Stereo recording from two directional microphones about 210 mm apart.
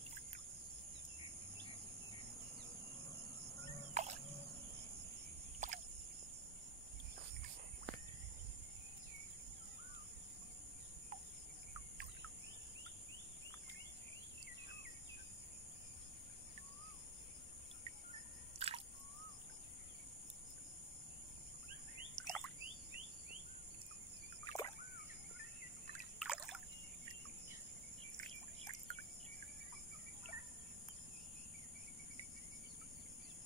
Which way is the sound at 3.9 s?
35° right (ahead or behind).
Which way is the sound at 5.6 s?
35° right (ahead or behind).